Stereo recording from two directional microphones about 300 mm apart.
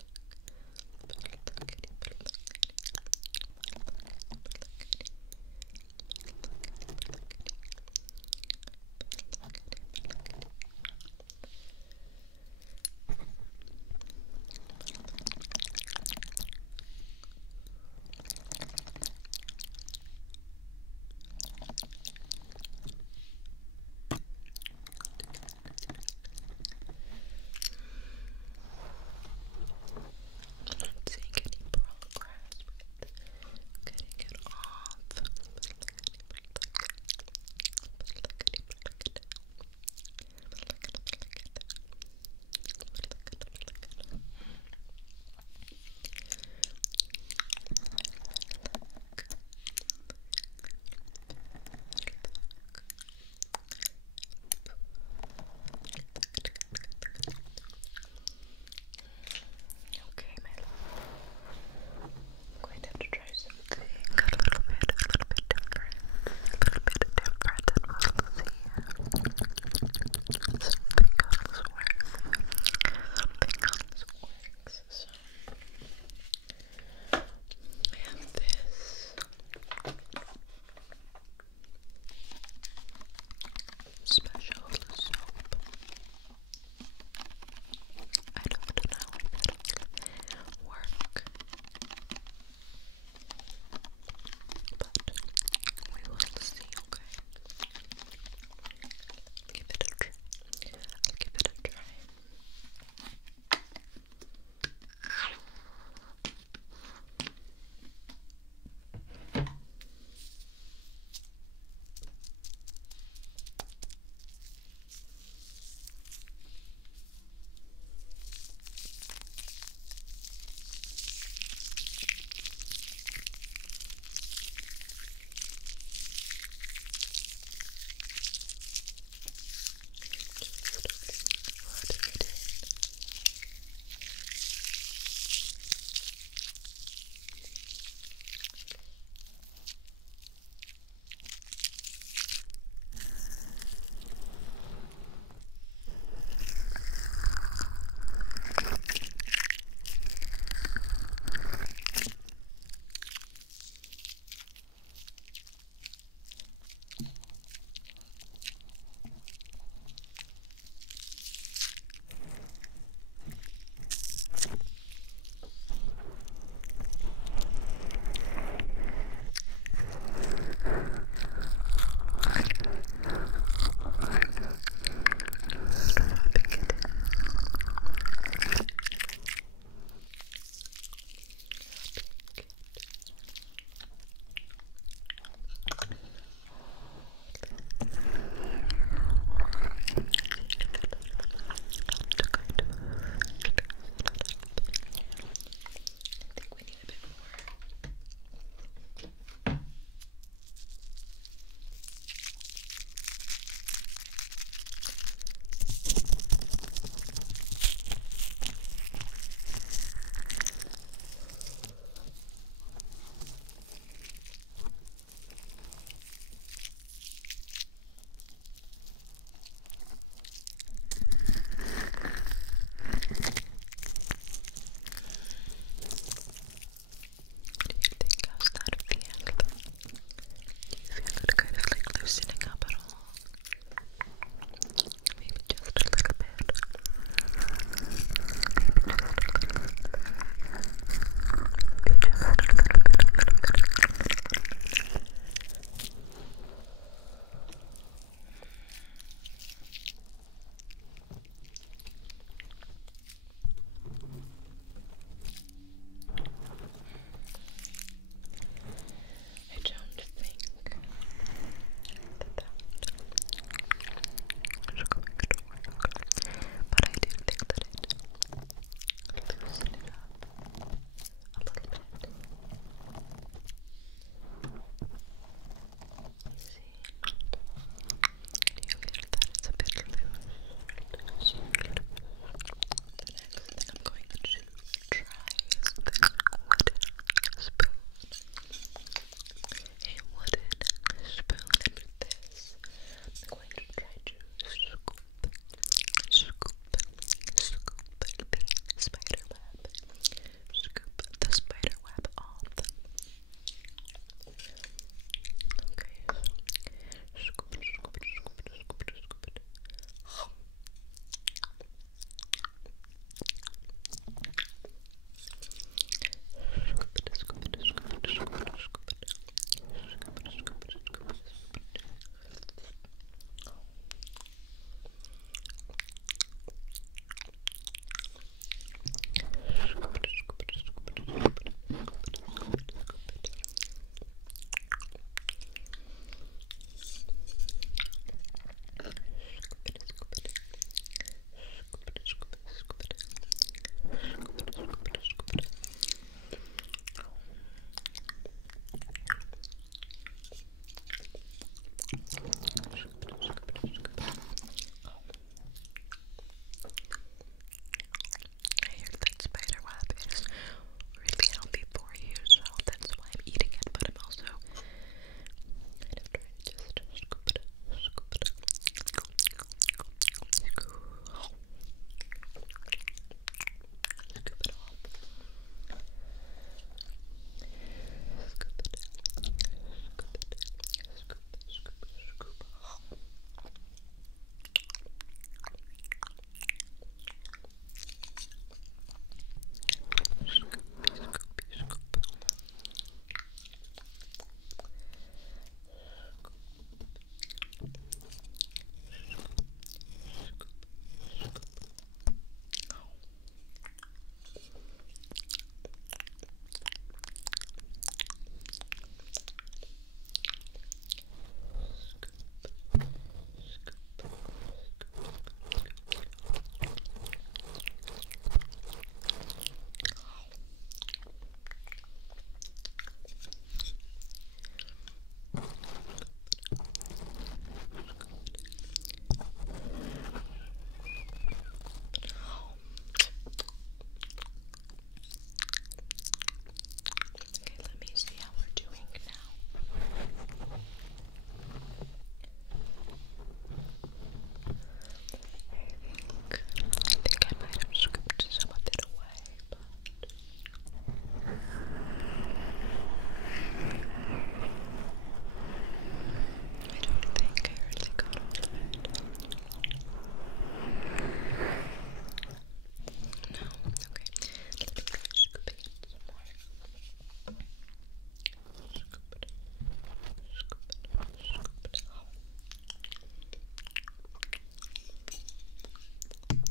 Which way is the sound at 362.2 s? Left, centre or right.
Right.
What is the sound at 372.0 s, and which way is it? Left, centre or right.
Chewing, centre.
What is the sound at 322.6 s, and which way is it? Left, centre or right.
Biting, centre.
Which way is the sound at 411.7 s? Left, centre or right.
Right.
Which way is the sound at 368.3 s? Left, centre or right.
Right.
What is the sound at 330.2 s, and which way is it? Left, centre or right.
Biting, right.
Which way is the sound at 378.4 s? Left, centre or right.
Left.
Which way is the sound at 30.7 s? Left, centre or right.
Right.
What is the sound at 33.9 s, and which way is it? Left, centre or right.
Whispering, right.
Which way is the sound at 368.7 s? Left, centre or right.
Right.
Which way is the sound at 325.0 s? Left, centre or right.
Right.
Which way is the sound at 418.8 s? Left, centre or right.
Right.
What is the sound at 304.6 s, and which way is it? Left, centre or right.
Chewing, left.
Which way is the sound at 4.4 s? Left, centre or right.
Right.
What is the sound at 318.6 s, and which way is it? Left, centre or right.
Whispering, right.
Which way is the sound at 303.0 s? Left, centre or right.
Centre.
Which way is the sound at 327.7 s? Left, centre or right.
Right.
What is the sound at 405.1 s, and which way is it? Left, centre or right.
Chewing, right.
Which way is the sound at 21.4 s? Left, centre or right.
Left.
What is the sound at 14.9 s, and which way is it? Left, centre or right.
Chewing, left.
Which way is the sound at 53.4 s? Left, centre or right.
Left.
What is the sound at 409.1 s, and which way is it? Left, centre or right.
Chewing, centre.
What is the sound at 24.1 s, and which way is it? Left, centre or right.
Chewing, left.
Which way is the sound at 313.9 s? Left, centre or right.
Centre.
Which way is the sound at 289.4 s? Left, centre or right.
Left.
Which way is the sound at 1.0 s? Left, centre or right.
Right.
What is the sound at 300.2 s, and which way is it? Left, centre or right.
Whispering, right.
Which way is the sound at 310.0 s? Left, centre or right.
Left.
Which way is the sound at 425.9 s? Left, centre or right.
Left.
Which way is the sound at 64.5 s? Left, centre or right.
Right.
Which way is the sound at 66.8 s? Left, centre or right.
Left.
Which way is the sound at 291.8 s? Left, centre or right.
Left.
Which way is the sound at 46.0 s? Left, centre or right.
Left.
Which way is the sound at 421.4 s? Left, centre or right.
Centre.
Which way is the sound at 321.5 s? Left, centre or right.
Right.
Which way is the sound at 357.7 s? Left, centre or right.
Right.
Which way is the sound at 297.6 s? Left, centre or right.
Left.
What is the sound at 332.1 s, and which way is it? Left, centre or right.
Chewing, right.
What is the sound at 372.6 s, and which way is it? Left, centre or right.
Chewing, left.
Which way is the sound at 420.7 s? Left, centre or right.
Centre.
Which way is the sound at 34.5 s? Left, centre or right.
Right.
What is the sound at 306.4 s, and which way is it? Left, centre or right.
Whispering, left.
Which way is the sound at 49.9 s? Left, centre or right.
Left.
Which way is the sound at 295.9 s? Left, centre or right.
Left.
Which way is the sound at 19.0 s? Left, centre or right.
Left.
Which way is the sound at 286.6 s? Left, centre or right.
Right.